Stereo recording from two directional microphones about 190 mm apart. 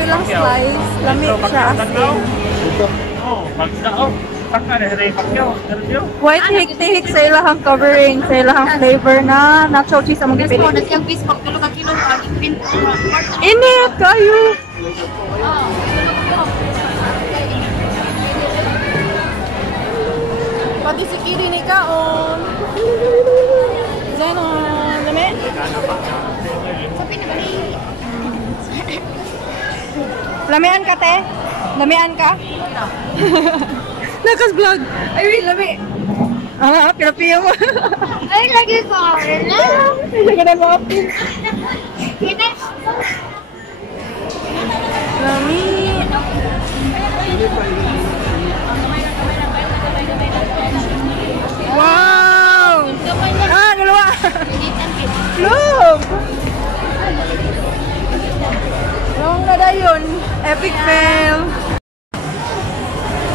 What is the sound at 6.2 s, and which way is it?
A woman's voice, 10° right (ahead or behind).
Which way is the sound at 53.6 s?
65° right (ahead or behind).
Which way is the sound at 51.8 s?
60° right (ahead or behind).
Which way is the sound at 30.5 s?
40° right (ahead or behind).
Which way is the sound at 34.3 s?
60° right (ahead or behind).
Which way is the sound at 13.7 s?
15° right (ahead or behind).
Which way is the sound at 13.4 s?
Centre (ahead or behind).